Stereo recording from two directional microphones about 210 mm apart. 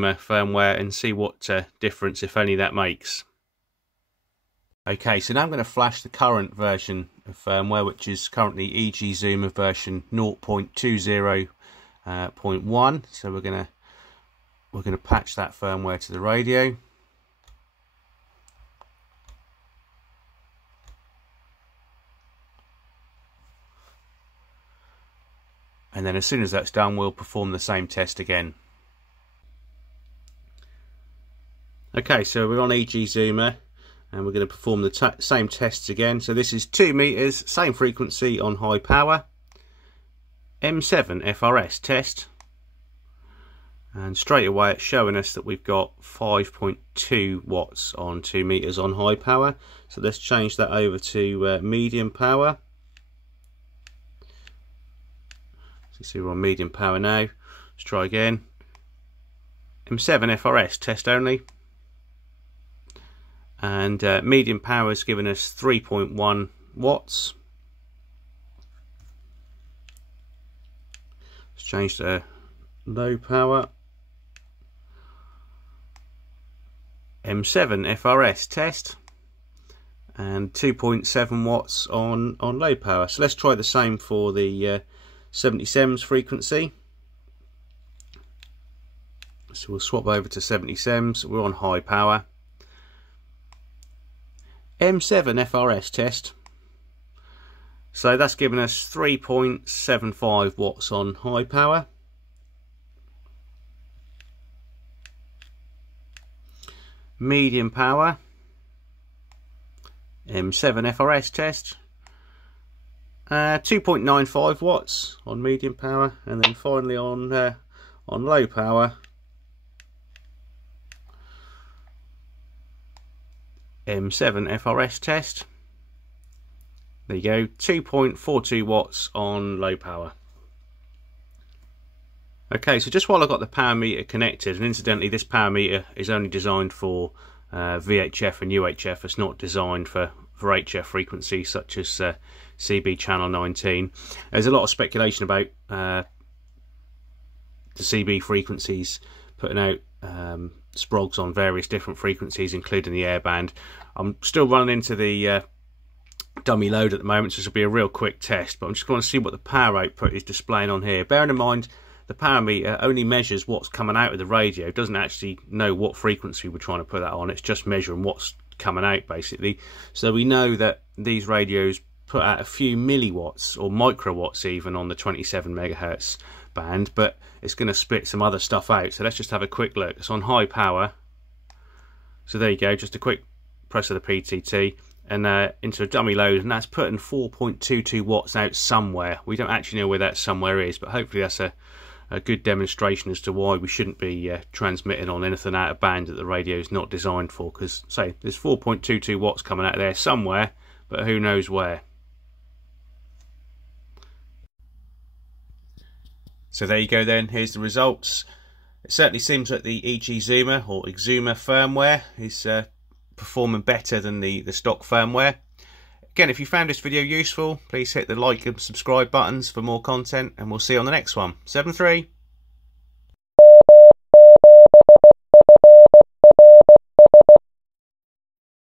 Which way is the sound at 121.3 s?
20° right (ahead or behind).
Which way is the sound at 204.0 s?
5° right (ahead or behind).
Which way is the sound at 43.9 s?
10° right (ahead or behind).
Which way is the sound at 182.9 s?
10° right (ahead or behind).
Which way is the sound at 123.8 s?
5° right (ahead or behind).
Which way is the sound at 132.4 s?
5° right (ahead or behind).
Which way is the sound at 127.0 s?
10° right (ahead or behind).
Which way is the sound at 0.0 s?
Centre (ahead or behind).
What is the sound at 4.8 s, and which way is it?
Speech, 15° right (ahead or behind).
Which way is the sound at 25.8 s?
10° right (ahead or behind).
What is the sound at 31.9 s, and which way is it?
Speech, 5° right (ahead or behind).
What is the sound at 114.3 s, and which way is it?
Speech, 20° right (ahead or behind).